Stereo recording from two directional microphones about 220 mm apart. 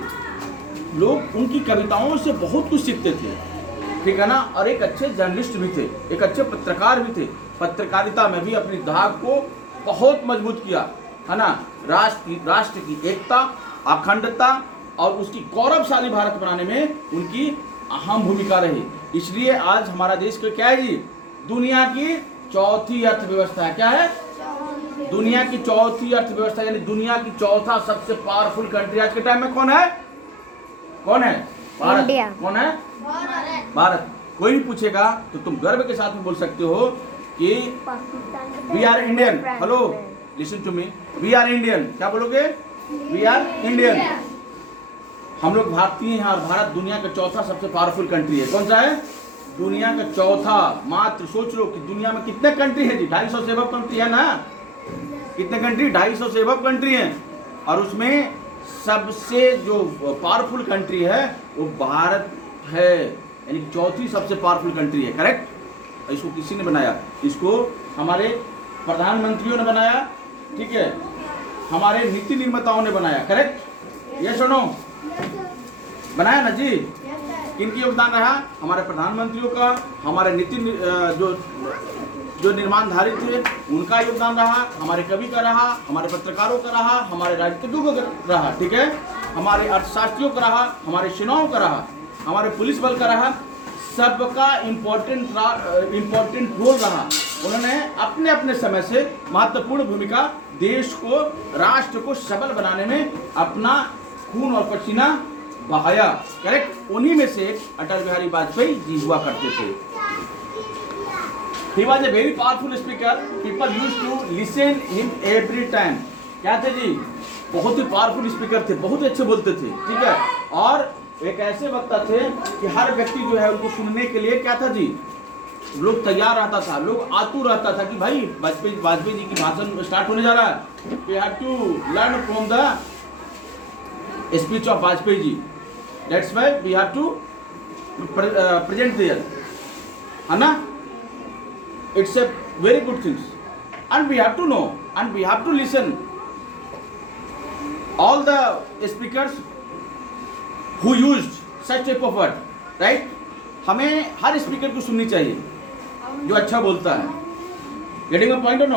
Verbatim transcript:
लोग उनकी कविताओं से बहुत कुछ सीखते थे, ठीक है ना। और एक अच्छे जर्नलिस्ट भी थे, एक अच्छे पत्रकार भी थे। पत्रकारिता में भी अपनी धाक को बहुत मजबूत किया, है ना। राष्ट्र की राष्ट्र की एकता, अखंडता और उसकी गौरवशाली भारत बनाने में उनकी अहम भूमिका रही। इसलिए आज हमारा देश का क्या है जी, दुनिया की चौथी अर्थव्यवस्था है। क्या है? दुनिया की चौथी अर्थव्यवस्था, यानी दुनिया की चौथा सबसे पावरफुल कंट्री आज के टाइम में कौन है? कौन है? भारत। कौन है? भारत। भारत। कोई भी पूछेगा तो तुम गर्व के साथ में बोल सकते हो कि we are Indian. Hello, listen to me, we are Indian. क्या बोलोगे? We are Indian. हम लोग भारतीय हैं और भारत दुनिया का चौथा सबसे पावरफुल कंट्री है। कौन सा है? दुनिया का चौथा। मात्र सोच लो कि दुनिया में कितने कंट्री है जी? ढाई सौ से अबव कंट्री है ना। कितने कंट्री? ढाई सौ से अबव कंट्री है। और उसमें सबसे जो पावरफुल कंट्री है वो भारत है, यानी चौथी सबसे पावरफुल कंट्री है। करेक्ट? इसको किसी ने बनाया? इसको हमारे प्रधानमंत्रियों ने बनाया, ठीक है, हमारे नीति निर्माताओं ने बनाया। करेक्ट? ये सुनो, बनाया ना जी। किनकी योगदान रहा? हमारे प्रधानमंत्रियों का, हमारे नीति जो जो निर्माणधारी थे उनका योगदान रहा, हमारे कवि का रहा, हमारे पत्रकारों का रहा, हमारे राजनीतिज्ञों का रहा, ठीक है, हमारे अर्थशास्त्रियों का रहा, हमारे सेनाओं का रहा, हमारे पुलिस बल का रहा। सबका इम्पोर्टेंट इम्पोर्टेंट रोल रहा। उन्होंने अपने अपने समय से महत्वपूर्ण भूमिका देश को, राष्ट्र को सबल बनाने में अपना खून और पसीना बहाया। करेक्ट? उन्हीं में से अटल बिहारी वाजपेयी जी हुआ करते थे। He was a very powerful speaker. People used to listen him every time. क्या थे जी? बहुत ही पावरफुल स्पीकर थे, बहुत अच्छे बोलते थे, ठीक है। और एक ऐसे वक्ता थे कि हर व्यक्ति जो है उनको सुनने के लिए क्या था जी, लोग तैयार रहता था, लोग आतुर रहता था कि भाई वाजपेयी वाजपेयी जी की भाषण स्टार्ट होने जा रहा है। We have to learn from the speech of Vajpayee ji. That's why we have to present there, है ना। It's a very good things, and we have to know, and we have to listen. All the speakers who used such type of word, right? हमें हर speaker को सुननी चाहिए जो अच्छा बोलता है। Getting a point or no?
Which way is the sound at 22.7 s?
20° left (ahead or behind).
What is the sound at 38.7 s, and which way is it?
A man's voice, 20° left (ahead or behind).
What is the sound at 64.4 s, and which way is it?
A man's voice, 15° left (ahead or behind).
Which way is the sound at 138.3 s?
15° left (ahead or behind).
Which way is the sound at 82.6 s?
20° left (ahead or behind).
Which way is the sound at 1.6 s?
30° left (ahead or behind).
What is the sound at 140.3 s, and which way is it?
Speech, 20° left (ahead or behind).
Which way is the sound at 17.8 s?
25° left (ahead or behind).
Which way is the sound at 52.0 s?
20° left (ahead or behind).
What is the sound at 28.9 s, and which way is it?
A man's voice, 10° left (ahead or behind).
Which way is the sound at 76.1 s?
15° left (ahead or behind).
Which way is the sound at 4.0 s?
20° left (ahead or behind).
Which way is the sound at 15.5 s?
25° left (ahead or behind).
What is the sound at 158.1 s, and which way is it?
Speech, 25° left (ahead or behind).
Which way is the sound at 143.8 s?
20° left (ahead or behind).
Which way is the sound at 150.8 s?
20° left (ahead or behind).